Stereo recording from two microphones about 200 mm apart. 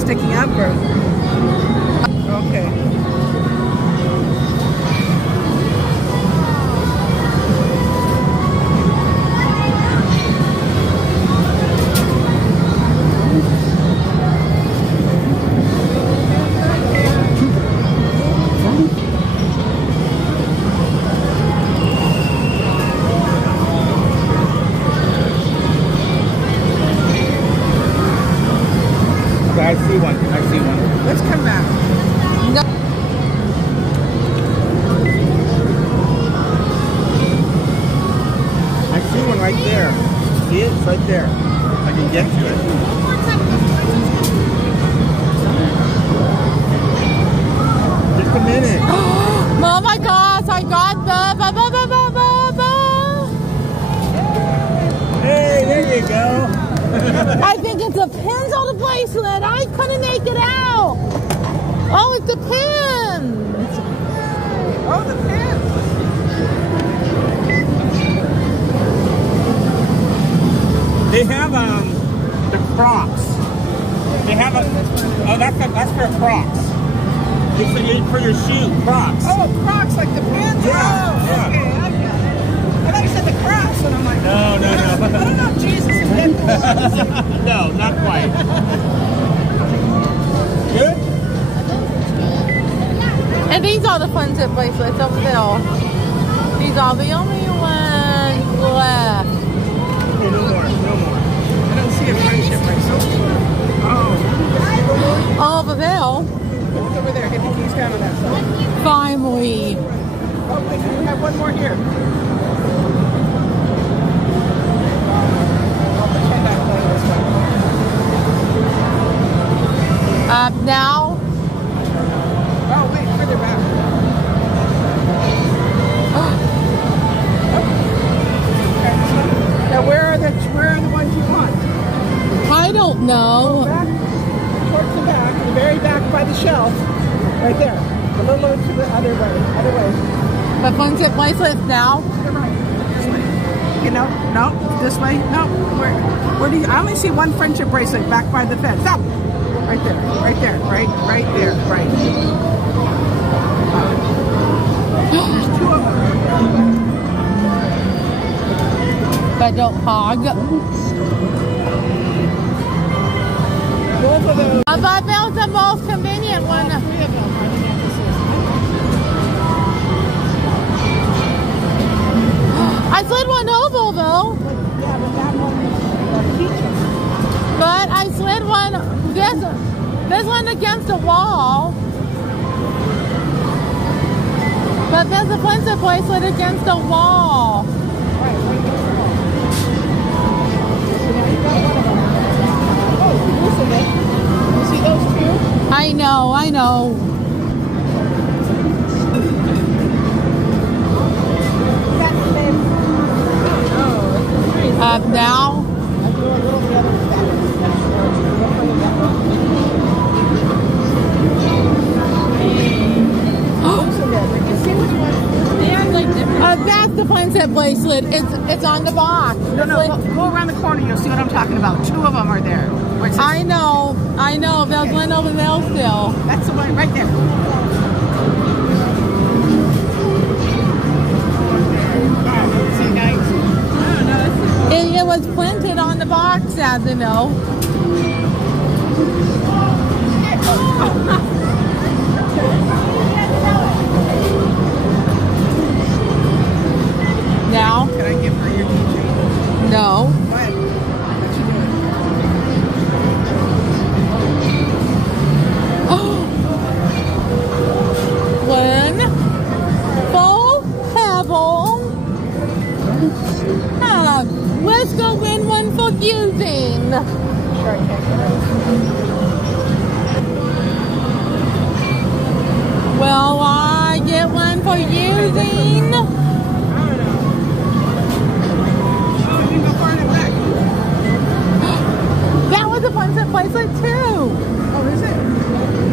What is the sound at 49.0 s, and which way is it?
Vehicle, 5° left (ahead or behind).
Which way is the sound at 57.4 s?
10° left (ahead or behind).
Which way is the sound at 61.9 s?
35° left (ahead or behind).